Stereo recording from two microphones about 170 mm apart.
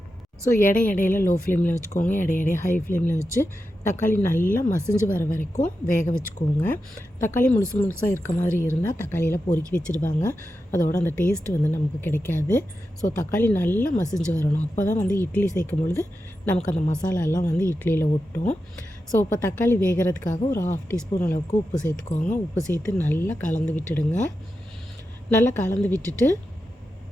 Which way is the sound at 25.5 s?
15° left (ahead or behind).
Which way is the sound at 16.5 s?
40° left (ahead or behind).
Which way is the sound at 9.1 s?
15° left (ahead or behind).